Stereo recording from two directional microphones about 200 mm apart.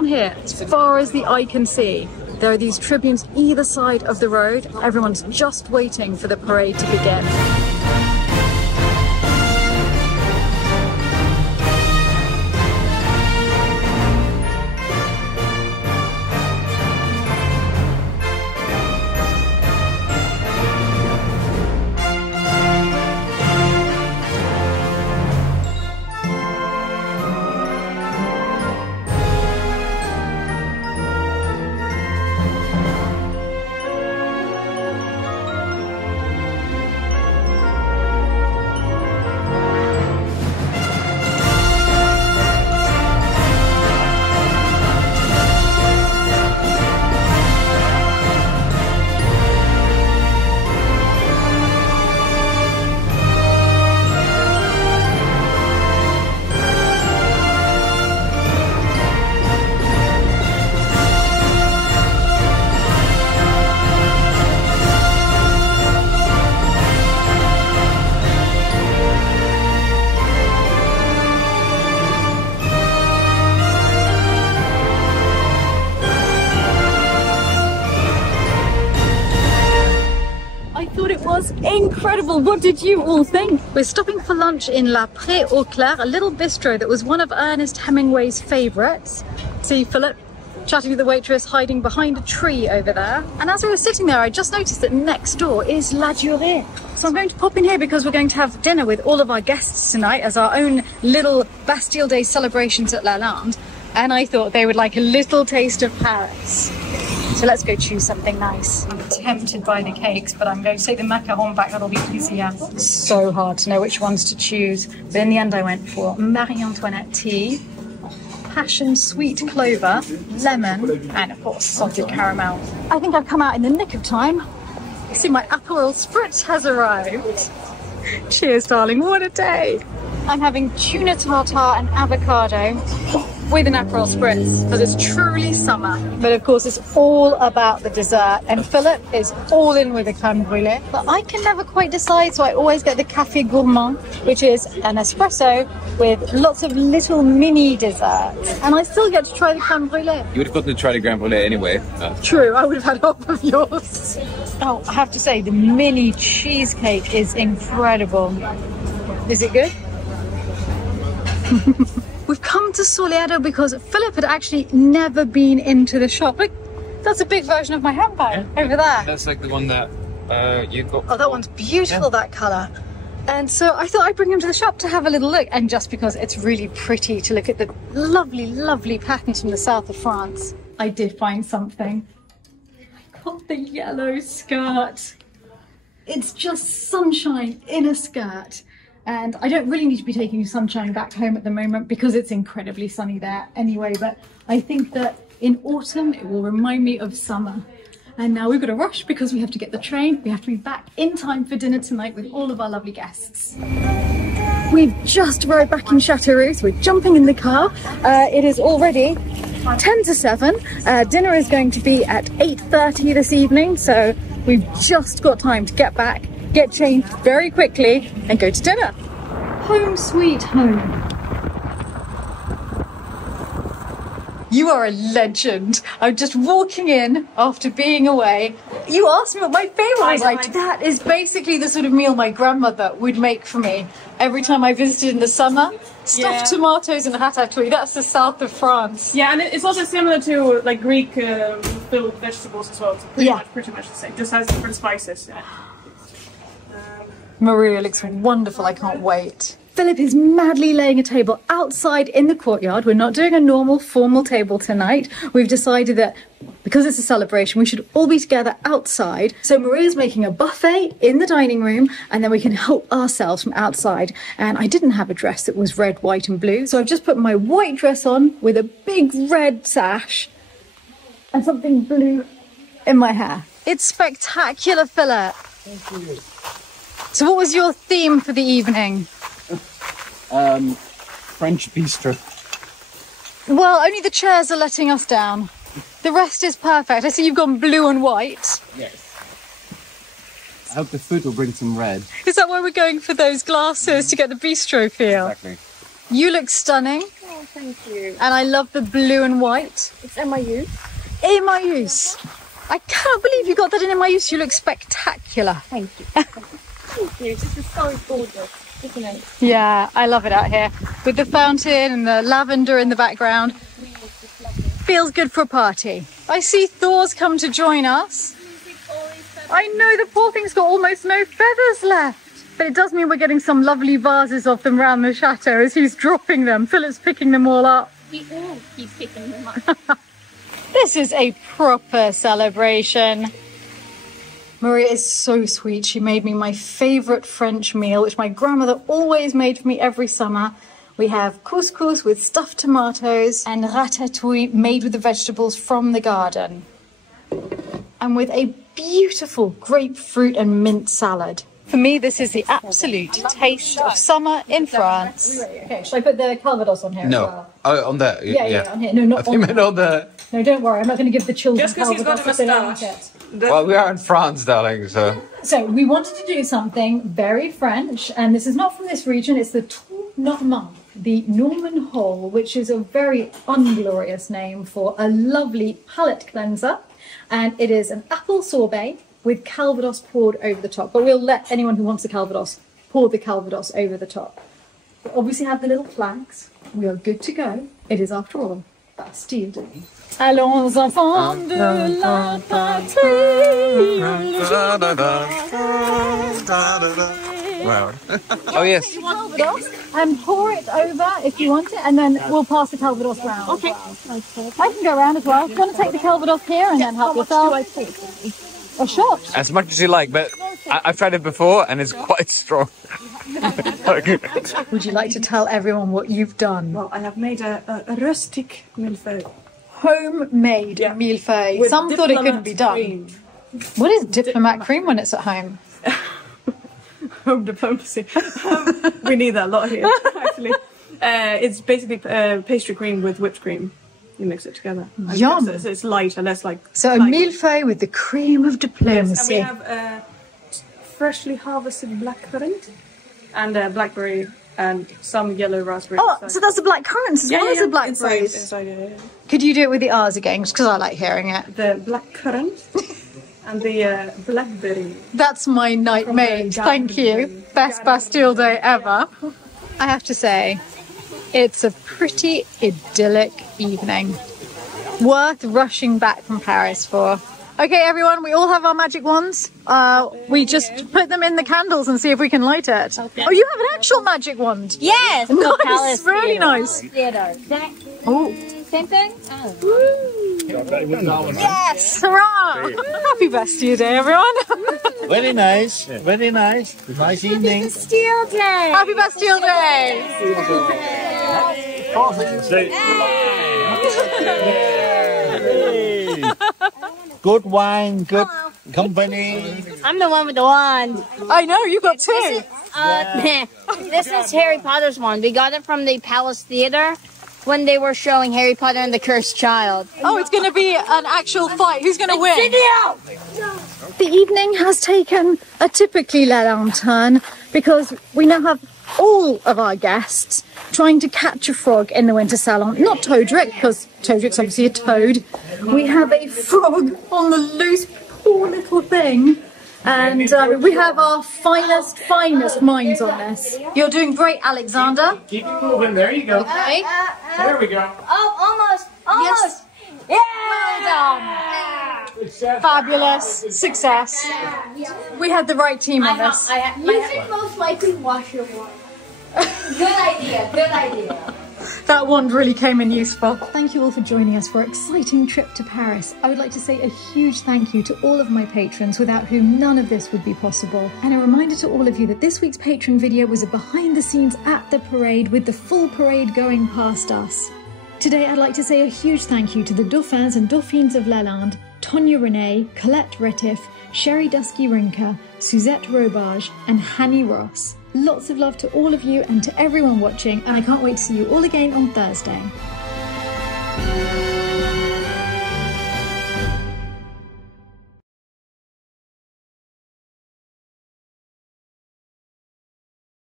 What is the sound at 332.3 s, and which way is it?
A woman's voice, 5° right (ahead or behind).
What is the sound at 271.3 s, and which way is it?
Speech, 15° left (ahead or behind).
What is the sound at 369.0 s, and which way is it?
Speech, 5° right (ahead or behind).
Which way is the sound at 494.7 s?
55° right (ahead or behind).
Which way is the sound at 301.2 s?
Centre (ahead or behind).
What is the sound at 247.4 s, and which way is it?
A woman's voice, 10° right (ahead or behind).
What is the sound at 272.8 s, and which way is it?
Speech, 10° left (ahead or behind).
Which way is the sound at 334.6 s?
Centre (ahead or behind).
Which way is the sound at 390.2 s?
5° right (ahead or behind).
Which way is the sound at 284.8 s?
5° left (ahead or behind).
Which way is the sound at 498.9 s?
55° right (ahead or behind).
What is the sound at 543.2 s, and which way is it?
A woman's voice, 30° right (ahead or behind).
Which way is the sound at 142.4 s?
15° right (ahead or behind).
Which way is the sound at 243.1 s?
5° right (ahead or behind).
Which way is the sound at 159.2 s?
10° right (ahead or behind).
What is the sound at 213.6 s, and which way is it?
Speech, 10° left (ahead or behind).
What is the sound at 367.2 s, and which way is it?
Speech, 10° right (ahead or behind).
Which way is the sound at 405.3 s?
Centre (ahead or behind).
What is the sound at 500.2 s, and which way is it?
Speech, 10° right (ahead or behind).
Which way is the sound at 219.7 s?
30° right (ahead or behind).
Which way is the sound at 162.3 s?
Centre (ahead or behind).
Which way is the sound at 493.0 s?
45° right (ahead or behind).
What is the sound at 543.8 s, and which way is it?
A woman's voice, 15° right (ahead or behind).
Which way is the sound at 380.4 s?
Centre (ahead or behind).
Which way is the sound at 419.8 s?
10° right (ahead or behind).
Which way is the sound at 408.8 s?
Centre (ahead or behind).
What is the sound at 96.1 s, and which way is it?
A woman's voice, 15° left (ahead or behind).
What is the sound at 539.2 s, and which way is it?
A woman's voice, centre (ahead or behind).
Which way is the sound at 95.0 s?
Centre (ahead or behind).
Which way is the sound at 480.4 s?
40° right (ahead or behind).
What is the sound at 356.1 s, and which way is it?
Speech, 5° right (ahead or behind).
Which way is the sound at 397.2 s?
5° right (ahead or behind).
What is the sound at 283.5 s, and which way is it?
Speech, 5° right (ahead or behind).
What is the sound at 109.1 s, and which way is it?
A woman's voice, 5° right (ahead or behind).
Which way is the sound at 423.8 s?
5° right (ahead or behind).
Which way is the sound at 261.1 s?
Centre (ahead or behind).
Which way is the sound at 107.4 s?
15° right (ahead or behind).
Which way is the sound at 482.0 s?
10° right (ahead or behind).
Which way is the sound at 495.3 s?
5° right (ahead or behind).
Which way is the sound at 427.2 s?
5° right (ahead or behind).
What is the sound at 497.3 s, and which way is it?
Speech, 10° right (ahead or behind).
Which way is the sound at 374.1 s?
Centre (ahead or behind).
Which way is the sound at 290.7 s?
15° right (ahead or behind).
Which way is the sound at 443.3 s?
5° right (ahead or behind).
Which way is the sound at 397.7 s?
20° right (ahead or behind).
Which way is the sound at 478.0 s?
5° right (ahead or behind).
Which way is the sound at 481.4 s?
Centre (ahead or behind).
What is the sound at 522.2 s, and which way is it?
A woman's voice, centre (ahead or behind).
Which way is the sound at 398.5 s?
5° right (ahead or behind).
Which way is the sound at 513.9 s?
5° left (ahead or behind).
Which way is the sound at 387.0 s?
5° right (ahead or behind).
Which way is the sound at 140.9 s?
20° right (ahead or behind).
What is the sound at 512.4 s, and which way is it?
Speech, 20° right (ahead or behind).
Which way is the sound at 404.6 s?
15° left (ahead or behind).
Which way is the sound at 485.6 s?
55° right (ahead or behind).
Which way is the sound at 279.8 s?
5° right (ahead or behind).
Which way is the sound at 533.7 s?
5° right (ahead or behind).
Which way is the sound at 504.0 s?
35° right (ahead or behind).